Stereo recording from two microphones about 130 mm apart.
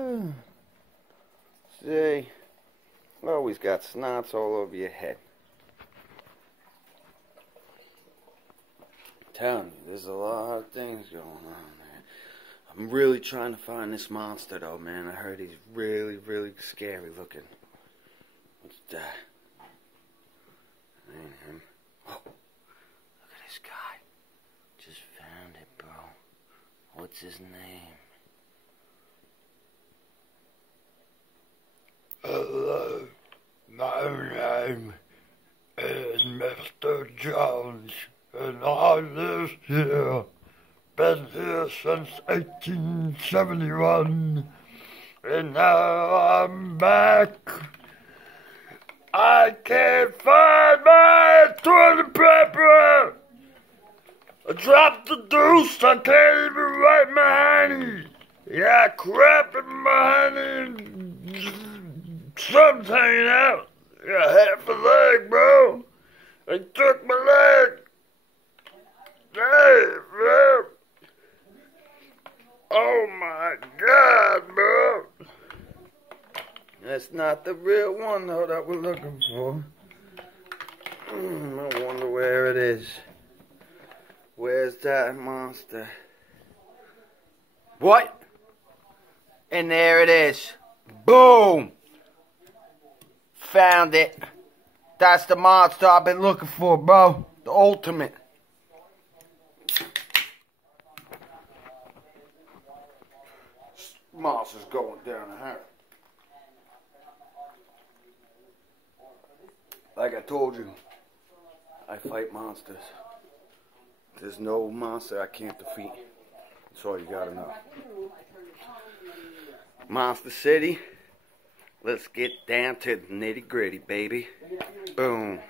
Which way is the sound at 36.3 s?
Centre (ahead or behind).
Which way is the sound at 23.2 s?
Centre (ahead or behind).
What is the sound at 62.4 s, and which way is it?
Speech, centre (ahead or behind).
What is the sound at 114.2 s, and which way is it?
Speech, 25° right (ahead or behind).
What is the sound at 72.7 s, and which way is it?
Speech, centre (ahead or behind).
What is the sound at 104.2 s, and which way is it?
A man's voice, centre (ahead or behind).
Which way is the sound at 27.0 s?
Centre (ahead or behind).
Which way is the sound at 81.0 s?
25° right (ahead or behind).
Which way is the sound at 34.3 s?
Centre (ahead or behind).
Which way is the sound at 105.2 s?
10° right (ahead or behind).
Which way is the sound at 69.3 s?
Centre (ahead or behind).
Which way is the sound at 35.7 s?
Centre (ahead or behind).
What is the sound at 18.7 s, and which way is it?
Speech, 35° right (ahead or behind).